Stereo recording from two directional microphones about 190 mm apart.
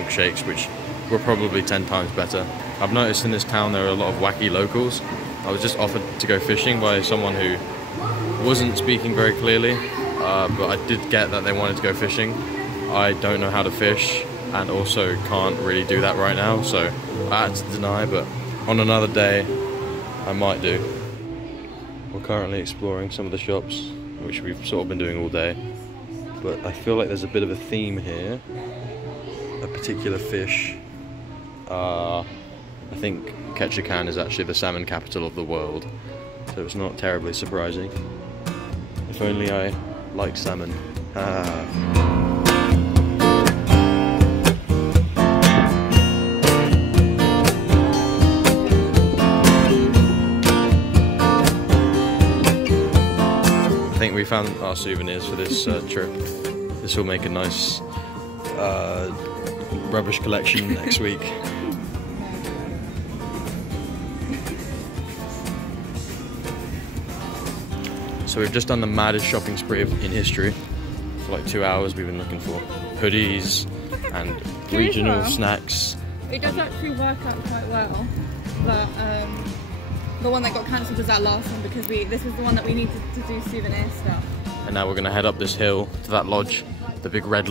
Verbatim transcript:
shakes, which were probably ten times better. I've noticed in this town there are a lot of wacky locals. I was just offered to go fishing by someone who wasn't speaking very clearly, uh, but I did get that they wanted to go fishing. I don't know how to fish and also can't really do that right now, so I had to deny, but on another day I might do. We're currently exploring some of the shops, which we've sort of been doing all day, but I feel like there's a bit of a theme here. A particular fish, uh, I think Ketchikan is actually the salmon capital of the world, so it's not terribly surprising. If only I like salmon. Ah. I think we found our souvenirs for this uh, trip. This will make a nice uh, rubbish collection next week. So we've just done the maddest shopping spree in history. For like two hours we've been looking for hoodies and regional well. snacks. It does actually work out quite well, but um, the one that got cancelled was our last one because we this was the one that we needed to do souvenir stuff. And now we're going to head up this hill to that lodge, the big red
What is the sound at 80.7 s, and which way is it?
Speech, 70° left (ahead or behind).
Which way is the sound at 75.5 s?
30° left (ahead or behind).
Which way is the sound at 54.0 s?
20° left (ahead or behind).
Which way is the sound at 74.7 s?
45° left (ahead or behind).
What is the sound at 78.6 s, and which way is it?
Speech, 70° left (ahead or behind).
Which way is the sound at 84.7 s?
25° left (ahead or behind).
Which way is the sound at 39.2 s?
35° left (ahead or behind).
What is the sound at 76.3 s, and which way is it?
Speech, 85° left.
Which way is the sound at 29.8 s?
10° left (ahead or behind).